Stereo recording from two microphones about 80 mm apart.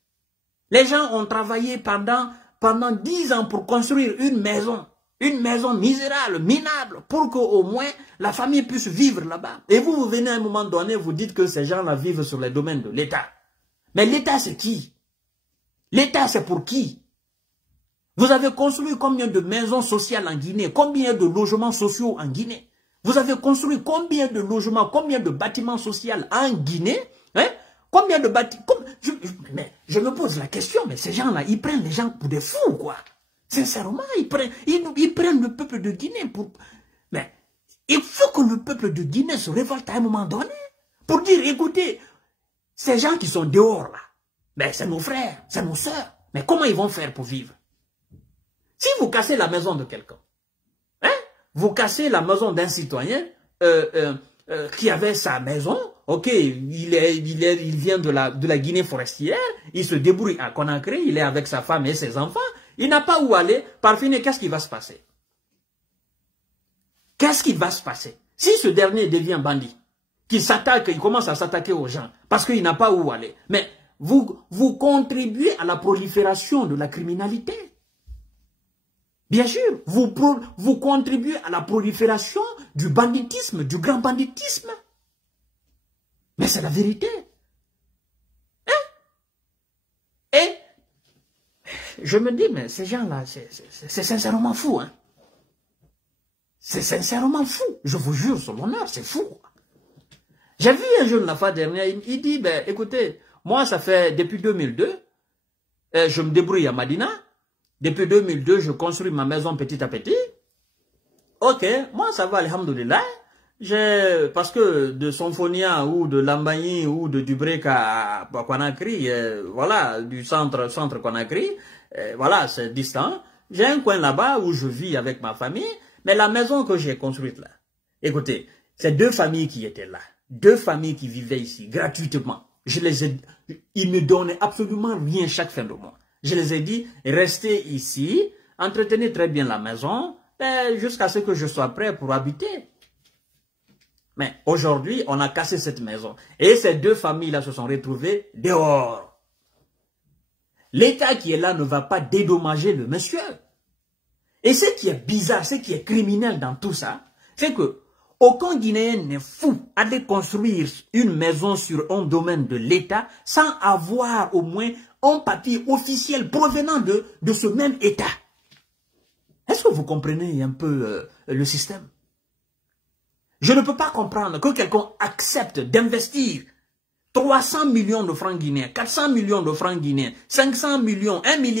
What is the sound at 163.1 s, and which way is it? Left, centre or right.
Speech, right.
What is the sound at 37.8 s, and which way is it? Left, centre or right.
Speech, right.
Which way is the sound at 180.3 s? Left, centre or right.
Right.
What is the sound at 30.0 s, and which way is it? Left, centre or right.
A woman's voice, right.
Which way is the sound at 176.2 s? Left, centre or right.
Right.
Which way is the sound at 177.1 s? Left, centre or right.
Right.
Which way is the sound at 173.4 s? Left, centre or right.
Right.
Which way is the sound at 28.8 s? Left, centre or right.
Right.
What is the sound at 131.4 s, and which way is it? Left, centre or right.
Speech, right.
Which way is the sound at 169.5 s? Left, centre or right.
Right.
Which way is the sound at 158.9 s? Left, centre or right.
Right.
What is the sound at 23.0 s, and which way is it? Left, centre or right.
Speech, right.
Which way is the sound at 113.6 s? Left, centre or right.
Right.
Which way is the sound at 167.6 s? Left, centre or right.
Right.